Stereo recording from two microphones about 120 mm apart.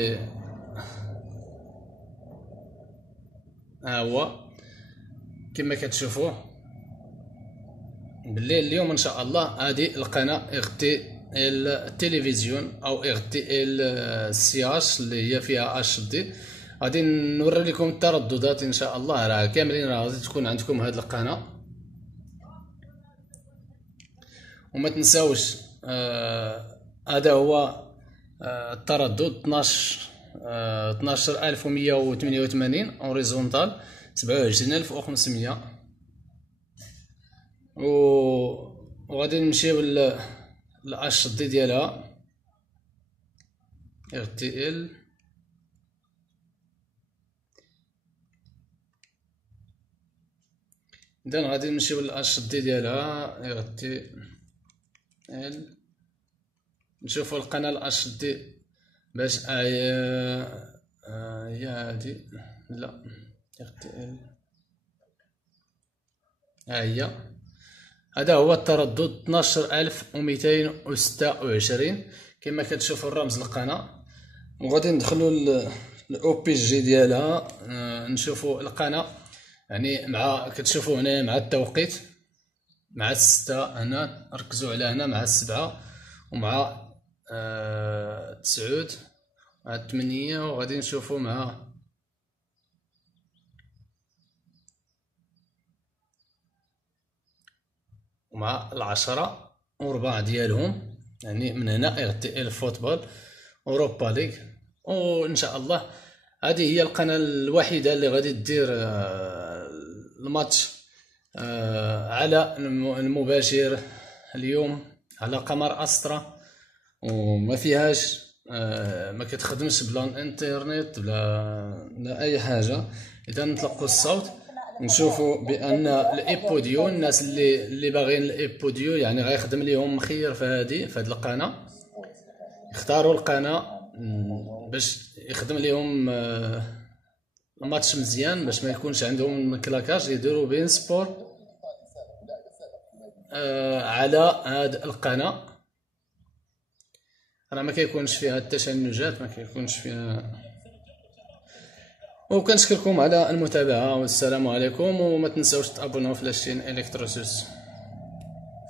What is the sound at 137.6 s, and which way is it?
Speech, 15° right (ahead or behind).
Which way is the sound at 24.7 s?
Centre (ahead or behind).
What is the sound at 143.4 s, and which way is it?
Speech, 5° right (ahead or behind).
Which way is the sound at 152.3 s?
10° right (ahead or behind).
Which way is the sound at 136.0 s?
20° right (ahead or behind).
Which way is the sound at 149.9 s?
15° right (ahead or behind).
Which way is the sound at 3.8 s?
15° right (ahead or behind).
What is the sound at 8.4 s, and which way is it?
A man's voice, 10° right (ahead or behind).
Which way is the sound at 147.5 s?
15° right (ahead or behind).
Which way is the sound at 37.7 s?
10° right (ahead or behind).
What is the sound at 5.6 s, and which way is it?
Speech, 5° right (ahead or behind).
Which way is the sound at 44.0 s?
10° right (ahead or behind).